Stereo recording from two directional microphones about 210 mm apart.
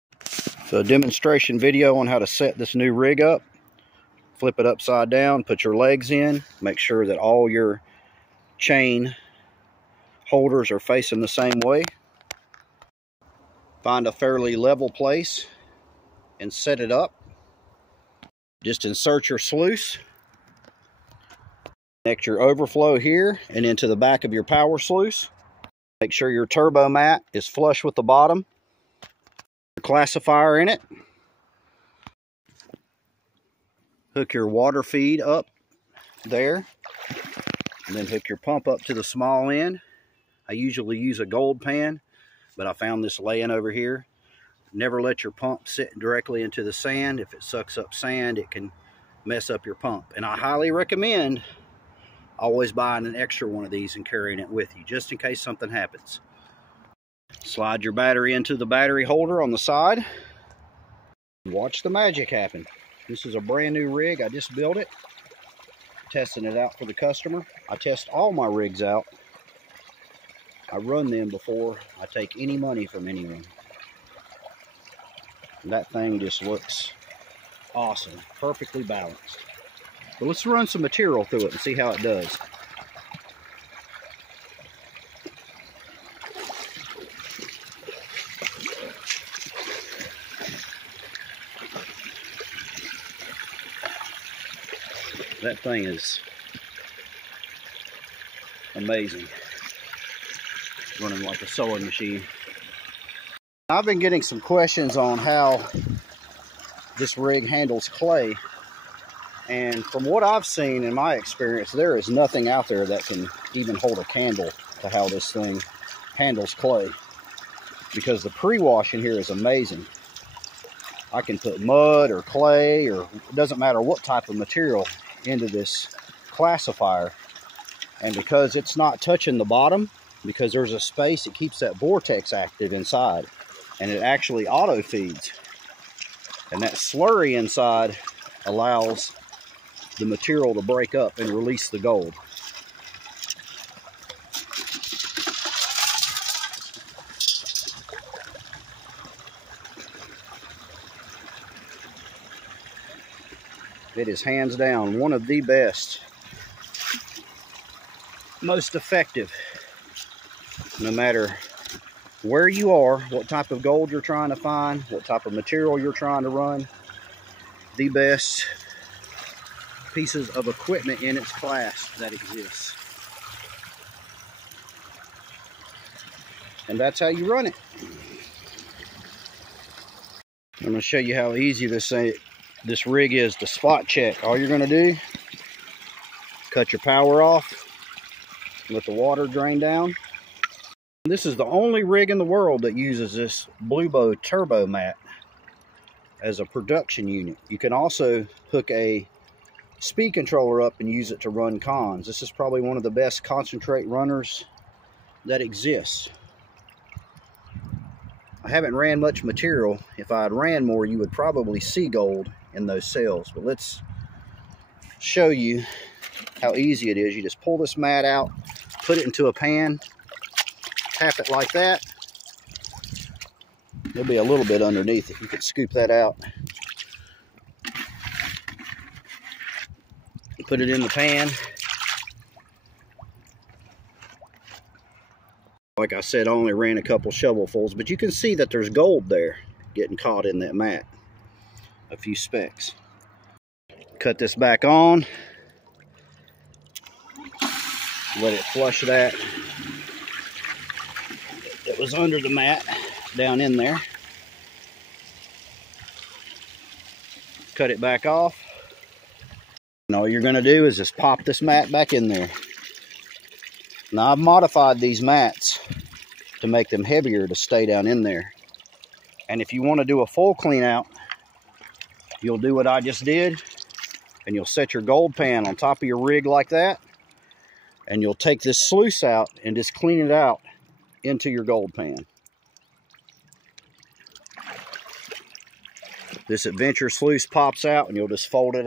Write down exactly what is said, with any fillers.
So a demonstration video on how to set this new rig up. Flip it upside down, put your legs in, make sure that all your chain holders are facing the same way. Find a fairly level place and set it up. Just insert your sluice. Connect your overflow here and into the back of your power sluice. Make sure your turbo mat is flush with the bottom. Your classifier in it. Hook your water feed up there. And then hook your pump up to the small end. I usually use a gold pan, but I found this laying over here. Never let your pump sit directly into the sand. If it sucks up sand, it can mess up your pump. And I highly recommend always buying an extra one of these and carrying it with you, just in case something happens. Slide your battery into the battery holder on the side. Watch the magic happen. This is a brand new rig. I just built it. Testing it out for the customer. I test all my rigs out. I run them before I take any money from anyone. And that thing just looks awesome. Perfectly balanced. But let's run some material through it and see how it does. That thing is amazing. Running like a sewing machine. I've been getting some questions on how this rig handles clay. And from what I've seen in my experience, there is nothing out there that can even hold a candle to how this thing handles clay. Because the pre-wash in here is amazing. I can put mud or clay, or it doesn't matter what type of material, into this classifier. And because it's not touching the bottom, because there's a space, it keeps that vortex active inside. And it actually auto feeds. And that slurry inside allows the material to break up and release the gold. It is hands down one of the best, most effective, no matter where you are, what type of gold you're trying to find, what type of material you're trying to run. The best pieces of equipment in its class that exists. And that's how you run it. I'm going to show you how easy this this rig is to spot check. All you're going to do, cut your power off, let the water drain down. This is the only rig in the world that uses this Bluebow turbo mat as a production unit. You can also hook a speed controller up and use it to run cons. This is probably one of the best concentrate runners that exists. I haven't ran much material. If I had ran more, you would probably see gold in those cells. But let's show you how easy it is. You just pull this mat out, put it into a pan, tap it like that. There'll be a little bit underneath it. You could scoop that out. Put it in the pan. Like I said, I only ran a couple shovelfuls, but you can see that there's gold there getting caught in that mat. A few specks. Cut this back on. Let it flush that that was under the mat down in there. Cut it back off. And all you're going to do is just pop this mat back in there. Now I've modified these mats to make them heavier to stay down in there. And if you want to do a full clean out, you'll do what I just did, and you'll set your gold pan on top of your rig like that, and you'll take this sluice out and just clean it out into your gold pan. This adventure sluice pops out and you'll just fold it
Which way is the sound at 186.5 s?
15° left (ahead or behind).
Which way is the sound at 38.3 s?
10° left (ahead or behind).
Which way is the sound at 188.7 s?
15° right (ahead or behind).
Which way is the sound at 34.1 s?
10° left (ahead or behind).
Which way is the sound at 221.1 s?
10° left (ahead or behind).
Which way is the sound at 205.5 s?
25° right (ahead or behind).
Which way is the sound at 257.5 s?
5° right (ahead or behind).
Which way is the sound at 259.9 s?
20° left (ahead or behind).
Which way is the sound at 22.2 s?
15° left (ahead or behind).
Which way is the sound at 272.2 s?
5° right (ahead or behind).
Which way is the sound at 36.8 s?
35° right (ahead or behind).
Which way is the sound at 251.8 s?
25° left (ahead or behind).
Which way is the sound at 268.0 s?
5° left (ahead or behind).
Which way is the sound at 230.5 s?
20° left (ahead or behind).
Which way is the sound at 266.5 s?
25° left (ahead or behind).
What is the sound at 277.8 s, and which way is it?
Speech, 20° left (ahead or behind).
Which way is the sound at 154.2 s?
10° right (ahead or behind).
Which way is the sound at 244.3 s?
15° left (ahead or behind).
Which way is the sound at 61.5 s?
30° right (ahead or behind).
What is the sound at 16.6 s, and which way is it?
Speech, 5° left (ahead or behind).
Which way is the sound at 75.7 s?
25° right (ahead or behind).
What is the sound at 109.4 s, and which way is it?
Speech, 5° left (ahead or behind).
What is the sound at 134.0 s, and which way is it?
Speech, centre (ahead or behind).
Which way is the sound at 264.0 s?
20° left (ahead or behind).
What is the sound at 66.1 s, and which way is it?
Speech, 40° right (ahead or behind).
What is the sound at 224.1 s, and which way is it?
Speech, 25° left (ahead or behind).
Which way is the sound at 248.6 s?
10° left (ahead or behind).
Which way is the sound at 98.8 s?
5° left (ahead or behind).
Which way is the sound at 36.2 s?
50° right (ahead or behind).